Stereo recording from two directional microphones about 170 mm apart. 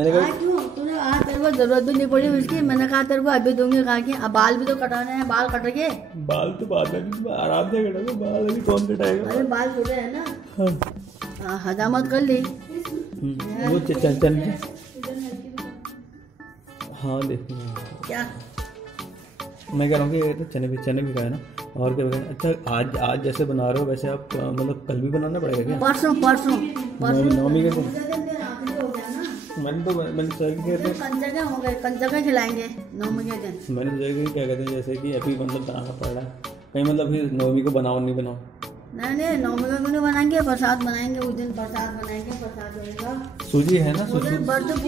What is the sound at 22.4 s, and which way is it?
Speech, 40° left (ahead or behind).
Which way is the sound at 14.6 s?
Centre (ahead or behind).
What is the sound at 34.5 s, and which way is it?
Speech, centre (ahead or behind).